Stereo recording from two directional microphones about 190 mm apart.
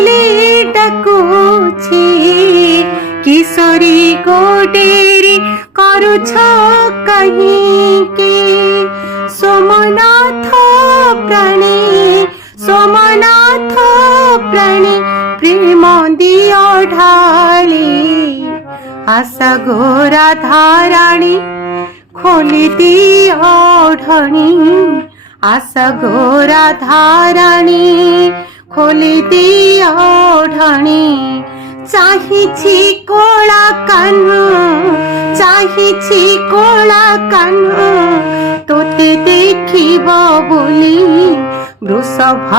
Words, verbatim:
डाकुछि किशोरी गोडेरी करुछ कहिके सोमनाथ प्राणी सोमनाथ प्राणी प्रेम दियो ढाली आशा गोरा धाराणी खोली दियो ढणी आशा गोरा धाराणी खोली दियो ढणी चाहिछि कोला कान्हू चाहिछि कोला कान्हू तोते देखिब बोली वृषभ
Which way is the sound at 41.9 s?
15° right (ahead or behind).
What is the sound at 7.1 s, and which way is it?
Music, 15° right (ahead or behind).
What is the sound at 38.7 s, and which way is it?
Music, 20° right (ahead or behind).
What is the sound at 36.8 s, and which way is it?
Speech, 20° right (ahead or behind).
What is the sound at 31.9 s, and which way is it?
Music, 20° right (ahead or behind).